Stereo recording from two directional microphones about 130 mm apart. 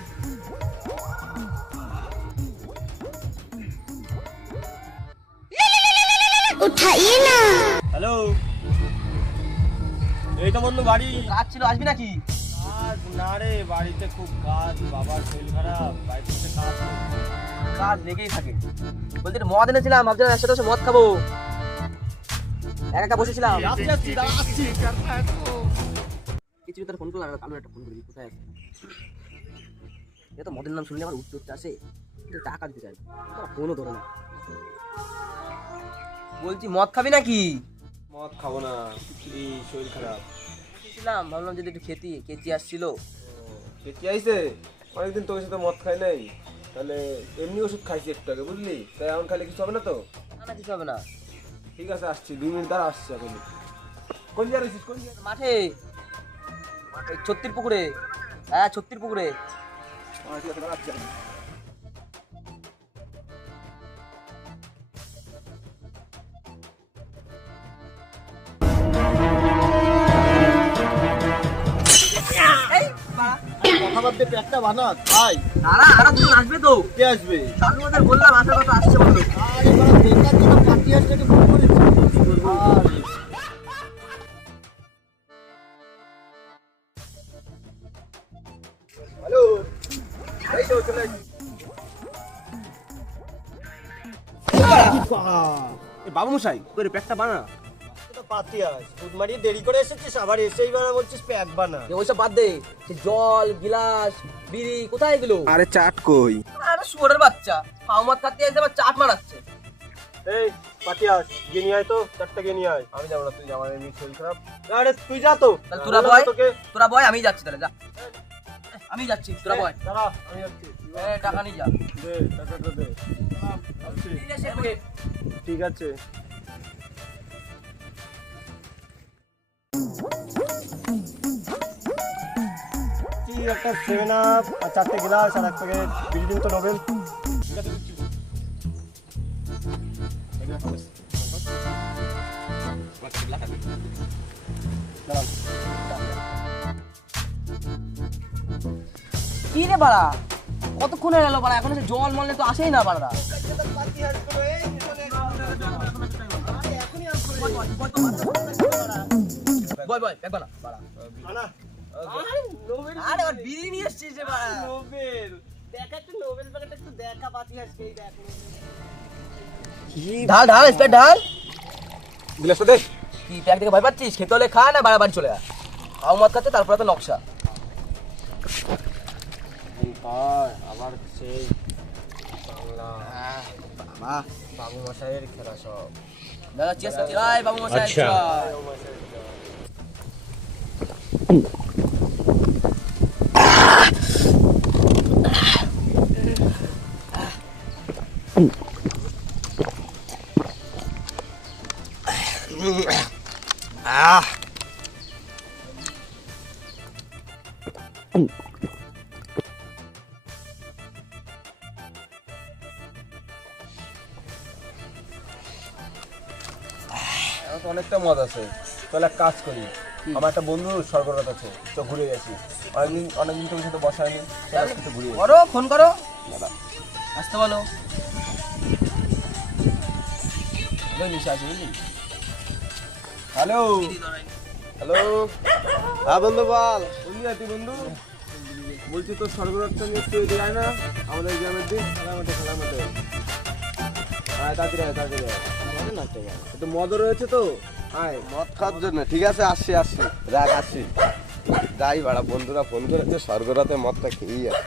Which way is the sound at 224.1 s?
20° left (ahead or behind).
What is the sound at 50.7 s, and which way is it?
Speech, centre (ahead or behind).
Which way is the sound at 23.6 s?
5° right (ahead or behind).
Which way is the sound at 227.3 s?
10° left (ahead or behind).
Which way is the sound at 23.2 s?
15° right (ahead or behind).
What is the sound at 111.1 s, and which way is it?
Speech, centre (ahead or behind).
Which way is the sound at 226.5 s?
20° left (ahead or behind).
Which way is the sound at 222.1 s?
20° left (ahead or behind).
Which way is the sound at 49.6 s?
40° right (ahead or behind).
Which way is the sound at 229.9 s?
25° left (ahead or behind).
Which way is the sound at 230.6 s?
40° left (ahead or behind).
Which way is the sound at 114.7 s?
55° left (ahead or behind).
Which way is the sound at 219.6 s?
10° left (ahead or behind).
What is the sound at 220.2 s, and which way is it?
Speech, 40° right (ahead or behind).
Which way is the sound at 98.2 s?
30° right (ahead or behind).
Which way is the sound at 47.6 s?
40° right (ahead or behind).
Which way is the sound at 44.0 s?
35° right (ahead or behind).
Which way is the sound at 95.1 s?
85° left.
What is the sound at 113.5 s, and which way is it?
Speech, 35° right (ahead or behind).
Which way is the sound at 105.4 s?
90° right.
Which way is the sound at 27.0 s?
Centre (ahead or behind).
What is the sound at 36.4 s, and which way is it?
Speech, 10° right (ahead or behind).